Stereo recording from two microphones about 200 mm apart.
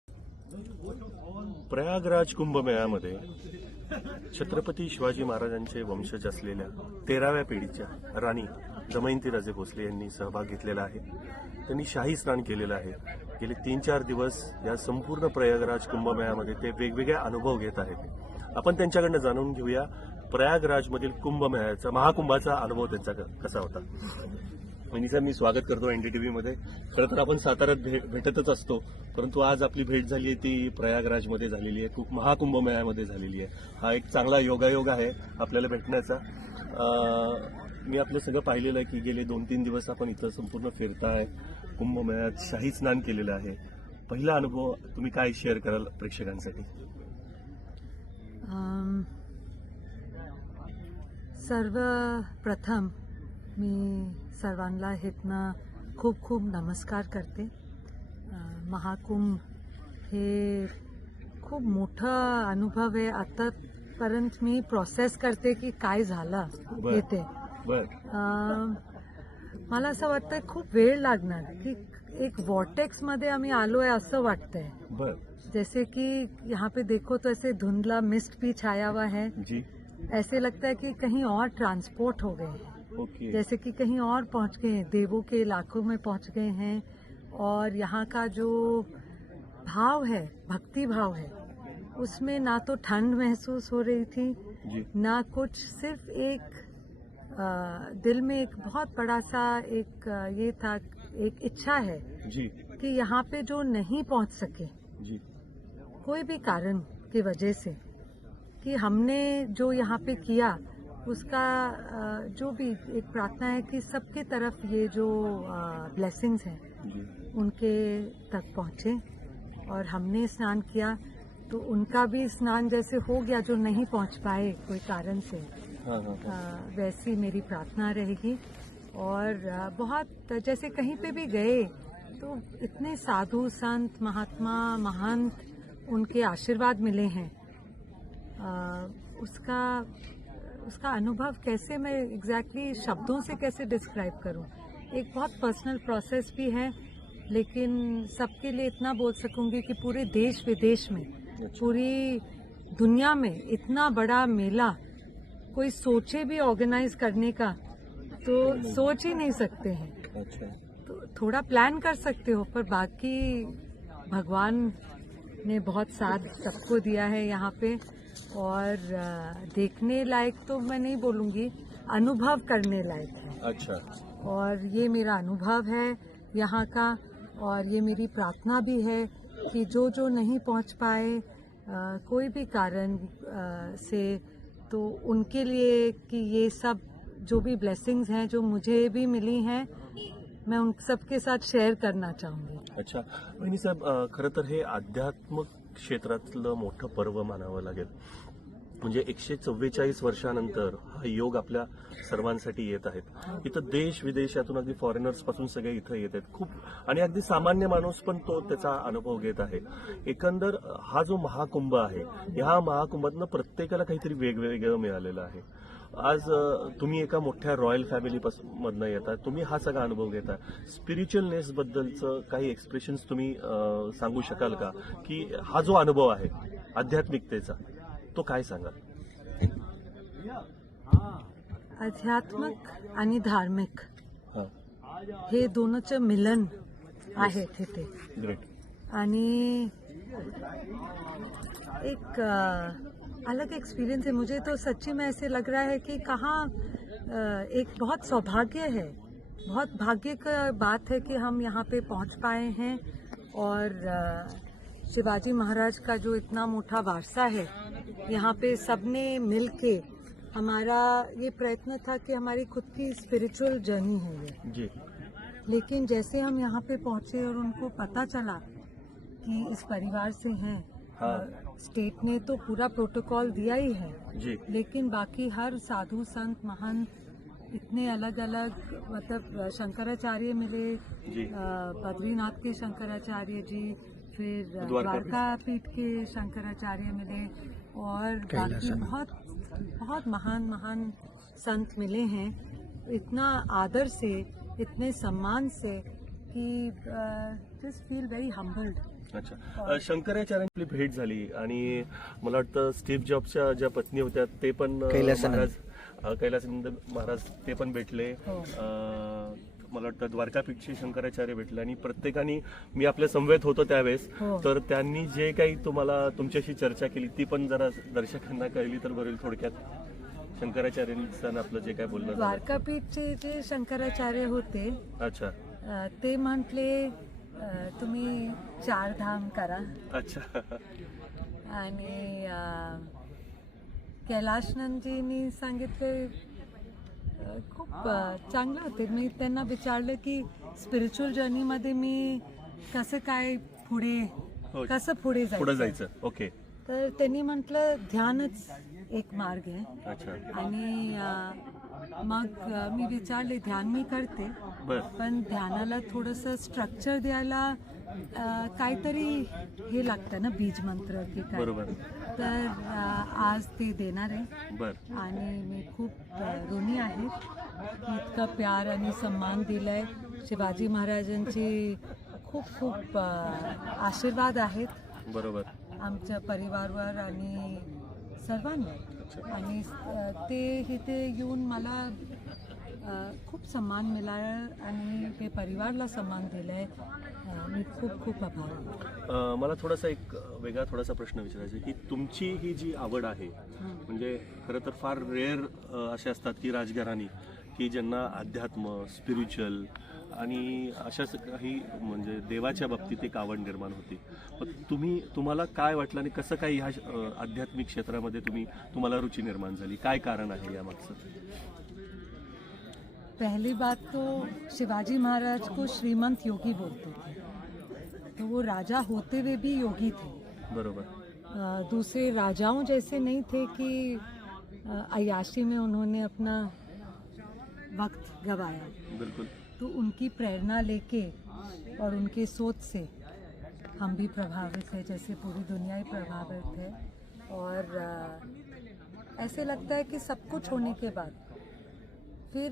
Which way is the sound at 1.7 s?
5° left (ahead or behind).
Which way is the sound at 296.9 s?
15° left (ahead or behind).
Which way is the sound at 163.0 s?
10° left (ahead or behind).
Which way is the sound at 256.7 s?
5° right (ahead or behind).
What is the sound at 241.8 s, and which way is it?
Speech, 5° left (ahead or behind).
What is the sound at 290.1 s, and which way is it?
A woman's voice, 15° left (ahead or behind).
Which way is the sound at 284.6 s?
Centre (ahead or behind).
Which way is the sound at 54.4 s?
5° left (ahead or behind).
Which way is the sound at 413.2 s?
15° left (ahead or behind).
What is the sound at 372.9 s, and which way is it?
A woman's voice, 20° left (ahead or behind).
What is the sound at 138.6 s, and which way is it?
Speech, 15° left (ahead or behind).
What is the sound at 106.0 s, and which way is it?
Speech, 5° left (ahead or behind).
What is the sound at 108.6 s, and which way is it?
Speech, 5° left (ahead or behind).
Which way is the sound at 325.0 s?
5° right (ahead or behind).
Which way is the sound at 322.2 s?
15° left (ahead or behind).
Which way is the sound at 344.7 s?
15° left (ahead or behind).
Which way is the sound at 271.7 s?
20° left (ahead or behind).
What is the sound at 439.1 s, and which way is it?
Speech, 20° left (ahead or behind).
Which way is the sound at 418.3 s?
15° left (ahead or behind).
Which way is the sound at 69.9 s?
5° left (ahead or behind).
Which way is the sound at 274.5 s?
20° left (ahead or behind).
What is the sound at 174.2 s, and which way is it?
A woman's voice, 10° left (ahead or behind).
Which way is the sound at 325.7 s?
20° left (ahead or behind).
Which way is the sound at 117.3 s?
10° left (ahead or behind).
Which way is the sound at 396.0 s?
Centre (ahead or behind).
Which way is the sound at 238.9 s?
10° left (ahead or behind).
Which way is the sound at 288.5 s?
Centre (ahead or behind).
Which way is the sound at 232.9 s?
5° left (ahead or behind).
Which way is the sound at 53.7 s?
20° right (ahead or behind).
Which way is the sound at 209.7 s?
5° right (ahead or behind).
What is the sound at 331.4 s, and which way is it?
Speech, 20° left (ahead or behind).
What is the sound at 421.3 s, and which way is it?
Speech, 20° left (ahead or behind).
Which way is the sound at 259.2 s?
20° left (ahead or behind).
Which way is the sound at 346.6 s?
20° left (ahead or behind).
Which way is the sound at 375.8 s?
15° left (ahead or behind).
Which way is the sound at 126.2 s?
Centre (ahead or behind).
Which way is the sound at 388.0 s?
25° left (ahead or behind).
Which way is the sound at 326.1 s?
20° left (ahead or behind).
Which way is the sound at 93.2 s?
5° left (ahead or behind).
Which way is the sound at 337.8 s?
25° left (ahead or behind).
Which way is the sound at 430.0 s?
20° left (ahead or behind).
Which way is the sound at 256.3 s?
10° left (ahead or behind).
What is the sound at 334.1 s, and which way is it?
Speech, 20° left (ahead or behind).